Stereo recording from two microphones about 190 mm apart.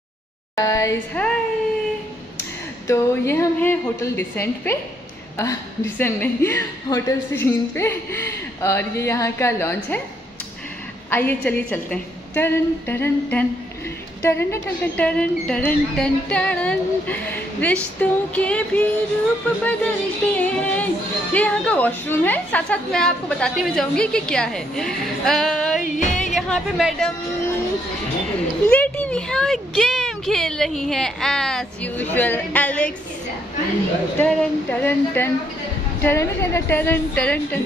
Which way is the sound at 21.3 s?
5° left (ahead or behind).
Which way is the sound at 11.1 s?
10° left (ahead or behind).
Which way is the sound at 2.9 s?
15° left (ahead or behind).